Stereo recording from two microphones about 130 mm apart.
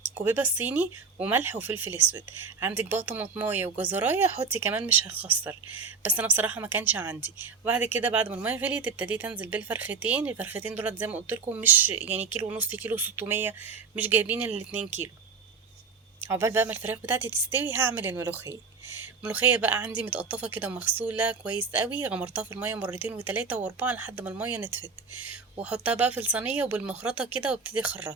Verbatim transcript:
كوبيبة صيني وملح وفلفل اسود. عندك بقى طماطمايه وجزرايه حطي كمان مش هيخسر، بس انا بصراحه ما كانش عندي. وبعد كده بعد ما الميه غليت ابتديت انزل بالفرختين. الفرختين دولت زي ما قلت لكم مش يعني كيلو ونص، كيلو ستمية، مش جايبين الاتنين كيلو. عقبال بقى ما الفراخ بتاعتي تستوي هعمل الملوخيه. الملوخيه بقى عندي متقطفه كده ومغسوله كويس قوي، غمرتها في الميه مرتين وتلاته واربعه لحد ما الميه نتفت، واحطها بقى في الصينيه وبالمخرطه كده وابتدي اخرطها.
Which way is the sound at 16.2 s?
20° right (ahead or behind).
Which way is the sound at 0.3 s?
15° right (ahead or behind).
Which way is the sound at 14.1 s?
15° right (ahead or behind).